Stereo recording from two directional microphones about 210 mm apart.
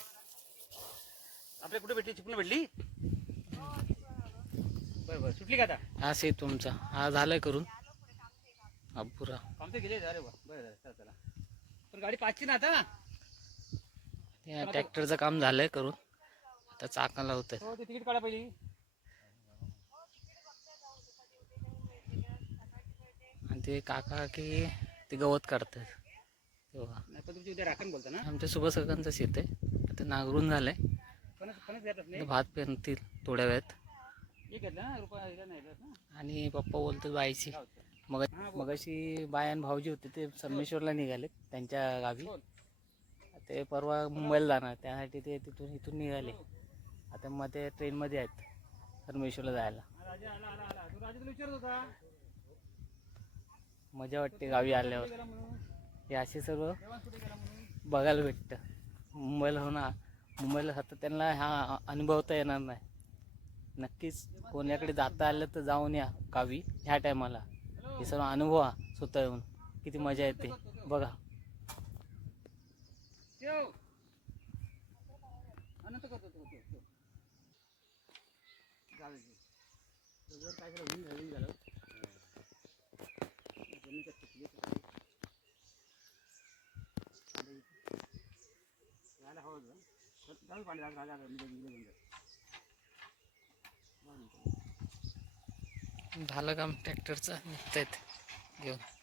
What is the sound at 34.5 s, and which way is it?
Speech, 20° right (ahead or behind).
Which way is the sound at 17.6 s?
20° right (ahead or behind).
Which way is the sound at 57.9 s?
Centre (ahead or behind).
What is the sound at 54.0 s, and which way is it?
Speech, 5° left (ahead or behind).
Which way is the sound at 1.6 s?
25° left (ahead or behind).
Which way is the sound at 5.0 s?
25° left (ahead or behind).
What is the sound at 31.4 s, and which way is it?
Speech, 40° right (ahead or behind).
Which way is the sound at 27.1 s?
35° right (ahead or behind).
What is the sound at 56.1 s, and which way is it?
Speech, 10° left (ahead or behind).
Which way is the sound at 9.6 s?
25° left (ahead or behind).